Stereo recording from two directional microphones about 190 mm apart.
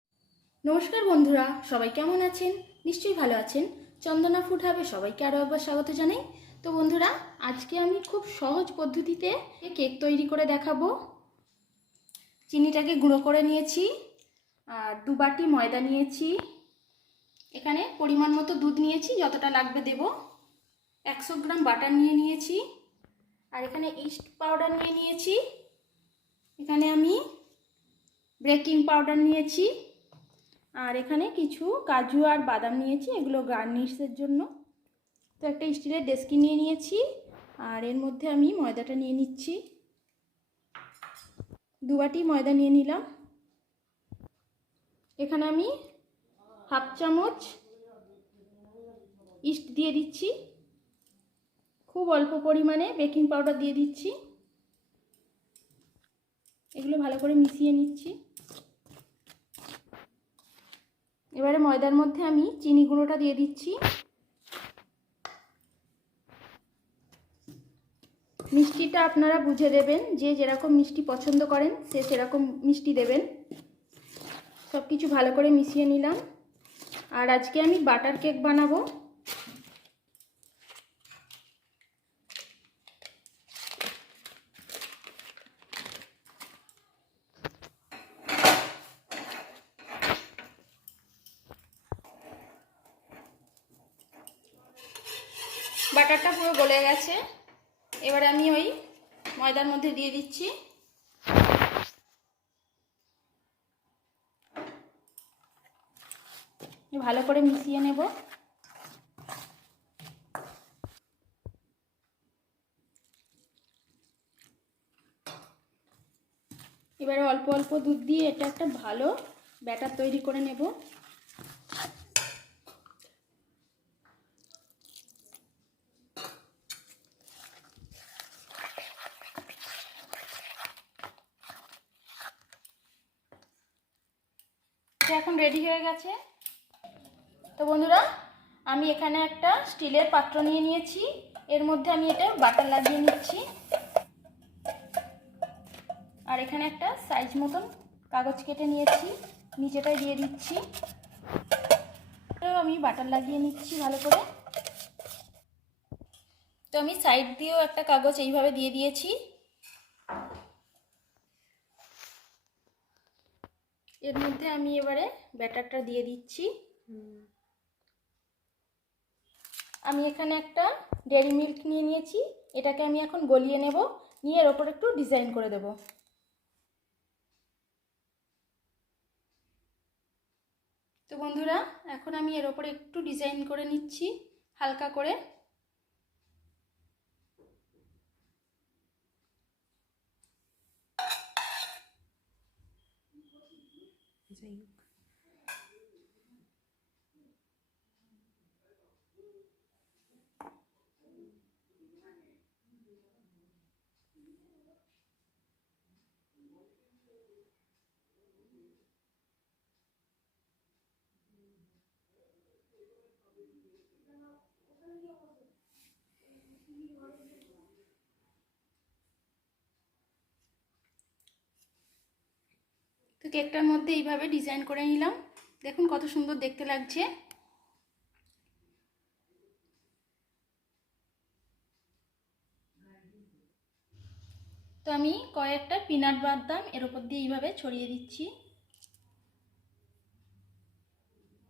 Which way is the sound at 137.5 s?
15° left (ahead or behind).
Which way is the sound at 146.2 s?
15° left (ahead or behind).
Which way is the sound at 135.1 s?
25° left (ahead or behind).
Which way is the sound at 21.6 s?
25° left (ahead or behind).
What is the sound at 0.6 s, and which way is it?
A woman's voice, 25° left (ahead or behind).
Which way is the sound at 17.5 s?
30° left (ahead or behind).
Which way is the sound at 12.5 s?
30° left (ahead or behind).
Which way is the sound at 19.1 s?
25° left (ahead or behind).